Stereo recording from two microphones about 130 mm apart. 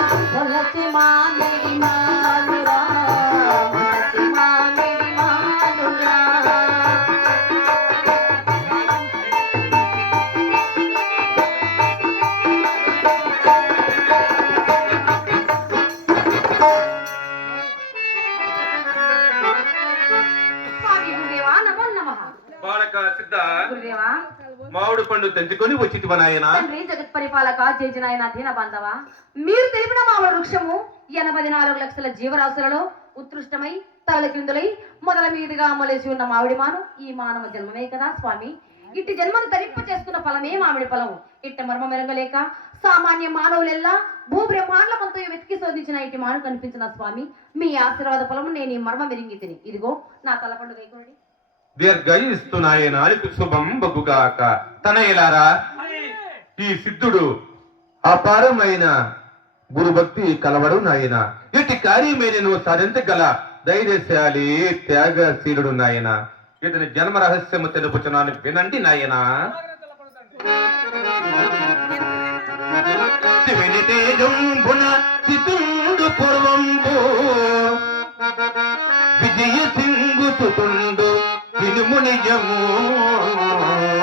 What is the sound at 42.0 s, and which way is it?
A woman's voice, 40° right (ahead or behind).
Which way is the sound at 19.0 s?
45° right (ahead or behind).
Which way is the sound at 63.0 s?
30° right (ahead or behind).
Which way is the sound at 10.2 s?
40° right (ahead or behind).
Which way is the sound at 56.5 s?
35° right (ahead or behind).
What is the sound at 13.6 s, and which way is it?
Tabla, 55° right (ahead or behind).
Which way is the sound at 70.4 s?
35° right (ahead or behind).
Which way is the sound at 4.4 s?
40° right (ahead or behind).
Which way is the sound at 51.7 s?
30° right (ahead or behind).